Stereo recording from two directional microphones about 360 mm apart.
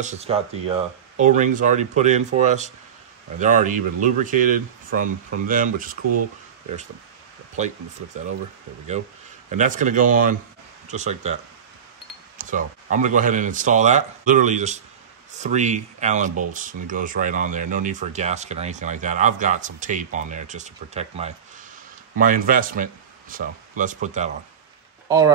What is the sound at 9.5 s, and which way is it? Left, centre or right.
Speech, right.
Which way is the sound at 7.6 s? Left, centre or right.
Centre.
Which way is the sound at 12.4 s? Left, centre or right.
Right.